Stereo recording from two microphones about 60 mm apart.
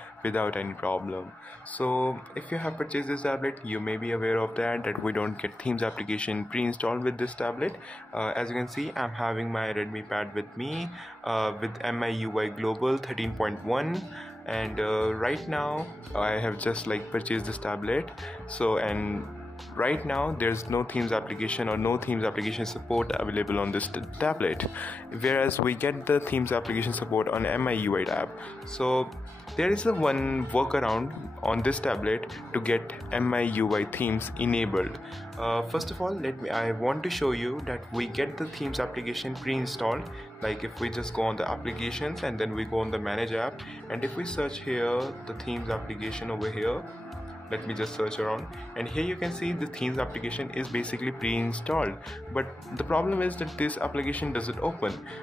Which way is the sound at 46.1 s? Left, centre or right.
Centre.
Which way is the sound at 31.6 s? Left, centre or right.
Centre.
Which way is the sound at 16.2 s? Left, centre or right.
Centre.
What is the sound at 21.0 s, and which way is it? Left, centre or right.
Speech, centre.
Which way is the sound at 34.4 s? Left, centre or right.
Centre.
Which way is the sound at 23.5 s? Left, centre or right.
Left.